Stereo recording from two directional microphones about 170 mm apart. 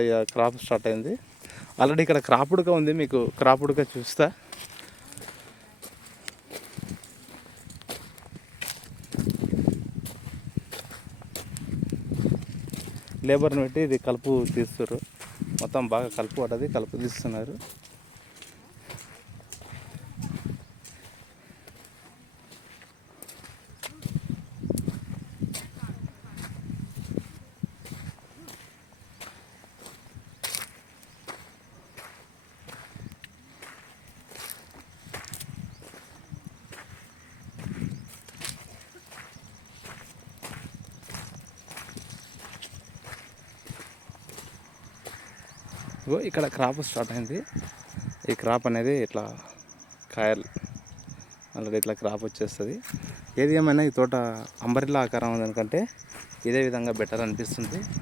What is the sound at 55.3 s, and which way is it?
Speech, 15° left (ahead or behind).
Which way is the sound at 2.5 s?
15° right (ahead or behind).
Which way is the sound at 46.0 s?
10° right (ahead or behind).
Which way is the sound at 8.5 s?
35° left (ahead or behind).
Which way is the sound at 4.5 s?
45° left (ahead or behind).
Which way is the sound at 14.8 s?
Centre (ahead or behind).